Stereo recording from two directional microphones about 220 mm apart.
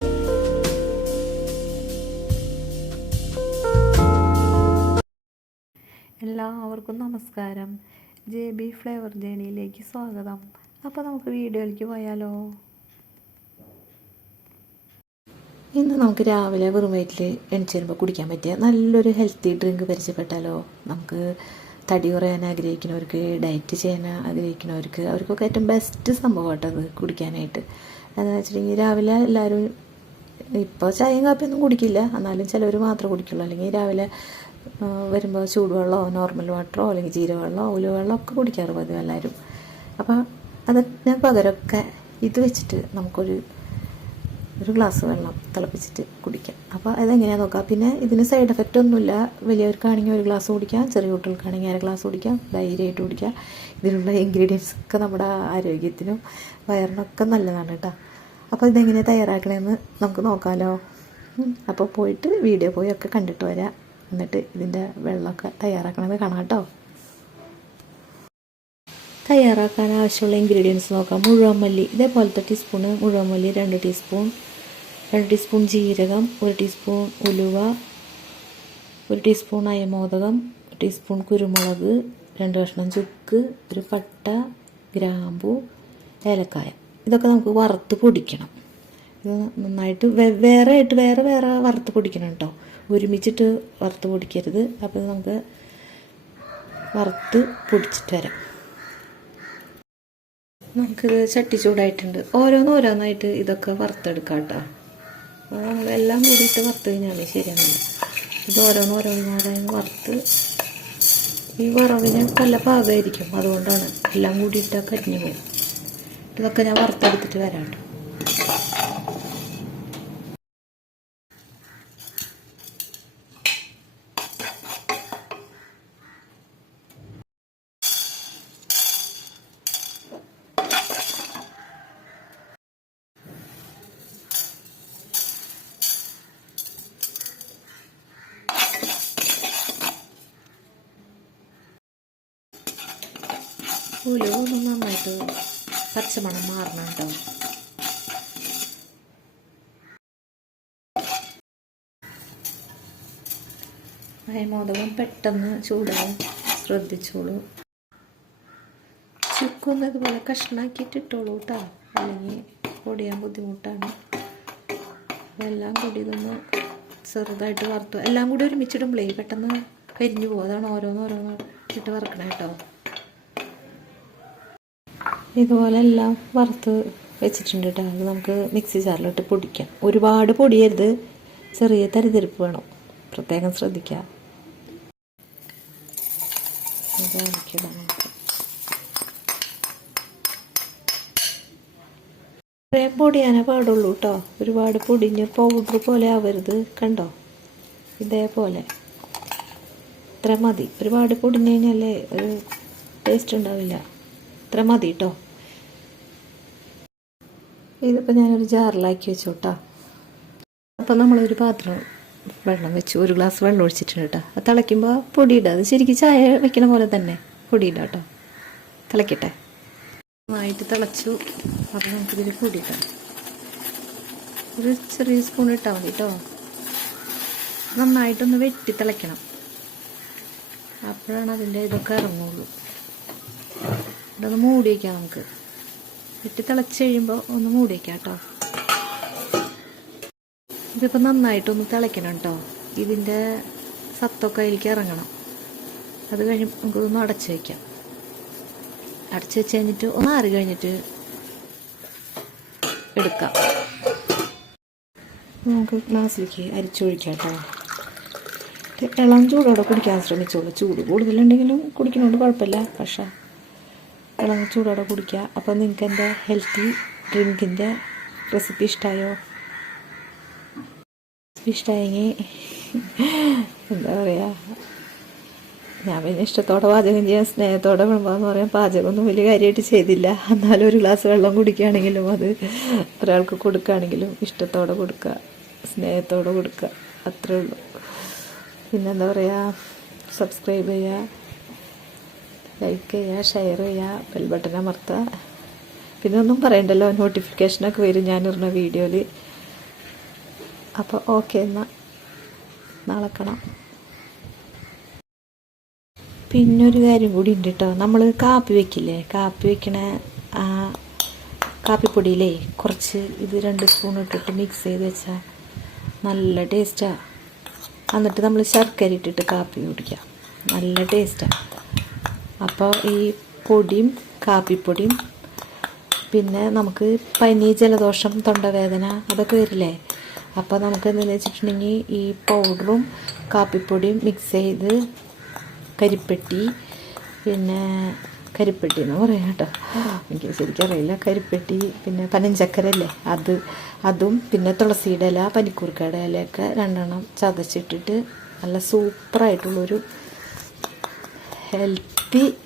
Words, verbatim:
എല്ലാവർക്കും നമസ്കാരം. J B flavour ജേണിയിലേക്ക് സ്വാഗതം. അപ്പോൾ നമുക്ക് വീഡിയോയിലേക്ക് പോയാലോ. ഇന്ന് നമുക്ക് രാവിലെ വെറും വയറ്റിൽ എണിച്ച് വരുമ്പോൾ കുടിക്കാൻ പറ്റിയ നല്ലൊരു ഹെൽത്തി ഡ്രിങ്ക് പരിചയപ്പെട്ടാലോ. നമുക്ക് തടി കുറയാൻ ആഗ്രഹിക്കുന്നവർക്ക്, ഡയറ്റ് ചെയ്യാൻ ആഗ്രഹിക്കുന്നവർക്ക്, അവർക്കൊക്കെ ഏറ്റവും ബെസ്റ്റ് സംഭവം കേട്ടത് കുടിക്കാനായിട്ട്. എന്താണെന്ന് വെച്ചിട്ടുണ്ടെങ്കിൽ രാവിലെ എല്ലാവരും ഇപ്പോൾ ചായയും കാപ്പിയൊന്നും കുടിക്കില്ല, എന്നാലും ചിലവർ മാത്രമേ കുടിക്കുള്ളൂ. അല്ലെങ്കിൽ രാവിലെ വരുമ്പോൾ ചൂടുവെള്ളമോ നോർമൽ വാട്ടറോ അല്ലെങ്കിൽ ജീരകവെള്ളമോ ഉലുവെള്ളമോ ഒക്കെ കുടിക്കാറ് പതിവ് എല്ലാവരും. അപ്പോൾ അത് ഞാൻ പകരമൊക്കെ ഇത് വെച്ചിട്ട് നമുക്കൊരു ഒരു ഗ്ലാസ് വെള്ളം തിളപ്പിച്ചിട്ട് കുടിക്കാം. അപ്പോൾ അതെങ്ങനെയാണെന്ന് നോക്കാം. പിന്നെ ഇതിന് സൈഡ് എഫക്റ്റ് ഒന്നുമില്ല. വലിയവർക്കാണെങ്കിൽ ഒരു ഗ്ലാസ് കുടിക്കാം, ചെറിയ കുട്ടികൾക്കാണെങ്കിൽ അര ഗ്ലാസ് കുടിക്കാം, ധൈര്യമായിട്ട് കുടിക്കാം. ഇതിലുള്ള ഇൻഗ്രീഡിയൻസ് ഒക്കെ നമ്മുടെ ആരോഗ്യത്തിനും വയറിനൊക്കെ നല്ലതാണ് കേട്ടോ. അപ്പോൾ ഇതെങ്ങനെയാണ് തയ്യാറാക്കണമെന്ന് നമുക്ക് നോക്കാമല്ലോ. അപ്പോൾ പോയിട്ട് വീഡിയോ പോയി ഒക്കെ കണ്ടിട്ട് വരാം. എന്നിട്ട് ഇതിൻ്റെ വെള്ളമൊക്കെ തയ്യാറാക്കണമെന്ന് കാണാം കേട്ടോ. തയ്യാറാക്കാൻ ആവശ്യമുള്ള ഇൻഗ്രീഡിയൻസ് നോക്കാം. മുഴുവൻ മല്ലി ഇതേപോലത്തെ ടീസ്പൂണ് മുഴുവൻ മല്ലി, രണ്ട് ടീസ്പൂൺ രണ്ട് ടീസ്പൂൺ ജീരകം, ഒരു ടീസ്പൂൺ ഉലുവ, ഒരു ടീസ്പൂൺ അയമോദകം, ഒരു ടീസ്പൂൺ കുരുമുളക്, രണ്ട് കഷ്ണം ചുക്ക്, ഒരു പട്ട, ഗ്രാമ്പു, ഏലക്കായ. ഇതൊക്കെ നമുക്ക് വറുത്ത് പൊടിക്കണം. ഇത് നന്നായിട്ട് വെവ്വേറെ ആയിട്ട് വേറെ വേറെ വറുത്ത് പൊടിക്കണം കേട്ടോ, ഒരുമിച്ചിട്ട് വറുത്ത് പൊടിക്കരുത്. അപ്പോൾ നമുക്ക് വറുത്ത് പൊടിച്ചിട്ട് വരാം. നമുക്കിത് ചട്ടി ചൂടായിട്ടുണ്ട്. ഓരോന്നോരോന്നായിട്ട് ഇതൊക്കെ വറുത്തെടുക്കാം കേട്ടോ. അപ്പോൾ നമ്മളെല്ലാം കൂടിയിട്ട് വറുത്ത് കഴിഞ്ഞാൽ ശരിയാവില്ല. ഇത് ഓരോന്നോരോന്നോരോന്ന് വറുത്ത് ഈ വറവിന് നല്ല പാകമായിരിക്കും, അതുകൊണ്ടാണ് എല്ലാം കൂടിയിട്ട് കരിഞ്ഞു പോകും. ഇതൊക്കെ ഞാൻ വറുത്തെടുത്തിട്ട് വരാം കേട്ടോ. ഉലുവ ഒന്ന് നന്നായിട്ട് പച്ചമണം മാറണം കേട്ടോ. അയമോദകം പെട്ടെന്ന് ചൂടാവും, ശ്രദ്ധിച്ചോളൂ. ചുക്കൊന്ന് ഇതുപോലെ കഷ്ണാക്കിയിട്ട് ഇട്ടോളൂ കേട്ടോ, അല്ലെങ്കിൽ പൊടിയാൻ ബുദ്ധിമുട്ടാണ്. എല്ലാം കൂടി ഇതൊന്ന് ചെറുതായിട്ട് വറുത്തു. എല്ലാം കൂടി ഒരുമിച്ചിടുമ്പോഴേ പെട്ടെന്ന് കരിഞ്ഞു പോകും. അതാണ് ഓരോന്നോരോന്ന് ഇട്ട് വറുക്കണം കേട്ടോ. ഇതുപോലെ എല്ലാം വറുത്ത് വെച്ചിട്ടുണ്ട് കേട്ടോ. അത് നമുക്ക് മിക്സി ജാറിലിട്ട് പൊടിക്കാം. ഒരുപാട് പൊടിയരുത്, ചെറിയ തരിതരിപ്പ് വേണം, പ്രത്യേകം ശ്രദ്ധിക്കാം. ഇത്രയും പൊടിയാനേ പാടുള്ളൂ കേട്ടോ. ഒരുപാട് പൊടിഞ്ഞ് പൗഡർ പോലെ ആവരുത്. കണ്ടോ, ഇതേപോലെ ഇത്ര മതി. ഒരുപാട് പൊടിഞ്ഞ് കഴിഞ്ഞാലേ ഒരു ടേസ്റ്റ് ഉണ്ടാവില്ല. ഇത്ര മതി കേട്ടോ. ഇതിപ്പോൾ ഞാനൊരു ജാറിലാക്കി വെച്ചു കേട്ടോ. അപ്പോൾ നമ്മളൊരു പാത്രം വെള്ളം വെച്ചു, ഒരു ഗ്ലാസ് വെള്ളം ഒഴിച്ചിട്ടുണ്ട് കേട്ടോ. അത് തിളയ്ക്കുമ്പോൾ പൊടിയിടുക. അത് ശരിക്കും ചായ വെക്കണ പോലെ തന്നെ പൊടിയിടുക കേട്ടോ. തിളയ്ക്കട്ടെ. നന്നായിട്ട് തിളച്ചു. അപ്പോൾ നമുക്കിതിൽ പൊടിയിട്ടാം. ഒരു ചെറിയ സ്പൂൺ ഇട്ടാൽ മതി കേട്ടോ. നന്നായിട്ടൊന്ന് വെട്ടി തിളയ്ക്കണം. അപ്പോഴാണ് അതിൻ്റെ ഇതൊക്കെ ഇറങ്ങുള്ളൂ. ഇതൊന്ന് മൂടി വയ്ക്കാം. നമുക്ക് വെട്ടി തിളച്ച് കഴിയുമ്പോൾ ഒന്ന് മൂടി വയ്ക്കാം കേട്ടോ. ഇതിപ്പോൾ നന്നായിട്ടൊന്ന് തിളയ്ക്കണം കേട്ടോ. ഇതിൻ്റെ സത്തൊക്കെ അതിലേക്ക് ഇറങ്ങണം. അത് കഴിഞ്ഞ് നമുക്കൊന്ന് അടച്ച് വയ്ക്കാം. അടച്ച് വെച്ച് കഴിഞ്ഞിട്ട് ഒന്ന് ആറി കഴിഞ്ഞിട്ട് എടുക്കാം. നമുക്ക് ഗ്ലാസ്സിലേക്ക് അരിച്ചൊഴിക്കാം കേട്ടോ. ഇളം ചൂടോടെ കുടിക്കാൻ ശ്രമിച്ചോളൂ. ചൂട് കൂടുതലുണ്ടെങ്കിലും കുടിക്കുന്നതുകൊണ്ട് കുഴപ്പമില്ല. പക്ഷേ ഇളം ചൂടോടെ കുടിക്കുക. അപ്പോൾ നിങ്ങൾക്ക് എൻ്റെ ഹെൽത്തി ഡ്രിങ്കിൻ്റെ റെസിപ്പി ഇഷ്ടമായോ? ഇഷ്ടമായെങ്കിൽ എന്താ പറയുക, ഞാൻ പിന്നെ ഇഷ്ടത്തോടെ പാചകം ചെയ്യാൻ സ്നേഹത്തോടെ വിളമ്പാന്ന് പറയാൻ പാചകമൊന്നും വലിയ കാര്യമായിട്ട് ചെയ്തില്ല. എന്നാലും ഒരു ഗ്ലാസ് വെള്ളം കുടിക്കുകയാണെങ്കിലും അത് ഒരാൾക്ക് കൊടുക്കുകയാണെങ്കിലും ഇഷ്ടത്തോടെ കൊടുക്കുക, സ്നേഹത്തോടെ കൊടുക്കുക, അത്രേ ഉള്ളൂ. പിന്നെന്താ പറയുക, സബ്സ്ക്രൈബ് ചെയ്യുക, ലൈക്ക് ചെയ്യുക, ഷെയർ ചെയ്യുക, ബെൽ ബട്ടൺ അമർത്തുക. പിന്നെ ഒന്നും പറയണ്ടല്ലോ, നോട്ടിഫിക്കേഷനൊക്കെ വരും ഞാനിടുന്ന വീഡിയോയിൽ. അപ്പോൾ ഓക്കെ, എന്നാൽ നാളെ കാണാം. പിന്നൊരു കാര്യം കൂടി ഉണ്ട് കേട്ടോ. നമ്മൾ കാപ്പി വെക്കില്ലേ, കാപ്പി വെക്കണ ആ കാപ്പിപ്പൊടിയിലേ കുറച്ച് ഇത് രണ്ട് സ്പൂൺ ഇട്ടിട്ട് മിക്സ് ചെയ്ത് വെച്ചാൽ നല്ല ടേസ്റ്റാണ്. എന്നിട്ട് നമ്മൾ ശർക്കര ഇട്ടിട്ട് കാപ്പി കുടിക്കാം, നല്ല ടേസ്റ്റാണ്. അപ്പോൾ ഈ പൊടിയും കാപ്പിപ്പൊടിയും പിന്നെ നമുക്ക് പനി, ജലദോഷം, തൊണ്ടവേദന അതൊക്കെ വരില്ലേ. അപ്പോൾ നമുക്ക് എന്താണെന്ന് വെച്ചിട്ടുണ്ടെങ്കിൽ ഈ പൗഡറും കാപ്പിപ്പൊടിയും മിക്സ് ചെയ്ത് കരിപ്പെട്ടി, പിന്നെ കരിപ്പെട്ടി എന്ന് പറയാം കേട്ടോ, എനിക്ക് ശരിക്കറിയില്ല, കരിപ്പെട്ടി, പിന്നെ പനഞ്ചക്കര അല്ലേ അത്, അതും പിന്നെ തുളസിയുടെ ഇല, പനിക്കൂർക്കയുടെ ഇലയൊക്കെ രണ്ടെണ്ണം ചതച്ചിട്ടിട്ട് നല്ല സൂപ്പറായിട്ടുള്ളൊരു ഹെൽത്തി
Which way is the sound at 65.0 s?
5° right (ahead or behind).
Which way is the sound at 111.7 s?
35° right (ahead or behind).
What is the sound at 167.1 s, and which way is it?
Speech, 40° right (ahead or behind).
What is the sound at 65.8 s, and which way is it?
A woman's voice, 15° right (ahead or behind).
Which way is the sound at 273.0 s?
25° right (ahead or behind).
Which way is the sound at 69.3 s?
30° right (ahead or behind).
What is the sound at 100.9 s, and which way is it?
Speech, 35° right (ahead or behind).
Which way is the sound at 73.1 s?
25° right (ahead or behind).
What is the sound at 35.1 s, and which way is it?
A woman's voice, 20° right (ahead or behind).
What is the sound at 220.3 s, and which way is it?
Speech, 40° right (ahead or behind).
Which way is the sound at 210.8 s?
35° right (ahead or behind).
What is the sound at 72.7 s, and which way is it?
Speech, 5° right (ahead or behind).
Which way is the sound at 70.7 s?
25° right (ahead or behind).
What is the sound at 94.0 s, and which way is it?
Speech, 30° right (ahead or behind).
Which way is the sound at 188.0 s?
10° left (ahead or behind).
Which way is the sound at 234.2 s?
50° right (ahead or behind).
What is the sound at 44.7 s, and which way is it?
A woman's voice, 20° right (ahead or behind).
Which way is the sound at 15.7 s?
20° right (ahead or behind).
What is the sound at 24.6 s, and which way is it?
A woman's voice, 20° right (ahead or behind).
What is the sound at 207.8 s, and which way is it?
A woman's voice, 30° right (ahead or behind).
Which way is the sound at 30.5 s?
20° right (ahead or behind).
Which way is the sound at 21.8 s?
20° right (ahead or behind).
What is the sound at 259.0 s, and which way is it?
Speech, 35° right (ahead or behind).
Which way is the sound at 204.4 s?
30° right (ahead or behind).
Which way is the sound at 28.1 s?
20° right (ahead or behind).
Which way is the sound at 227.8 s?
45° right (ahead or behind).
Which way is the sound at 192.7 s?
30° right (ahead or behind).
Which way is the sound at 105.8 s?
35° right (ahead or behind).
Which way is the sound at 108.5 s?
30° right (ahead or behind).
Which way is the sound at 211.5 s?
35° right (ahead or behind).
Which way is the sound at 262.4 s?
25° right (ahead or behind).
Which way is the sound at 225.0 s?
50° right (ahead or behind).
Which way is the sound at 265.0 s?
25° right (ahead or behind).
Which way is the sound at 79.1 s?
25° right (ahead or behind).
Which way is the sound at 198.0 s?
35° right (ahead or behind).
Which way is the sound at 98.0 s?
30° right (ahead or behind).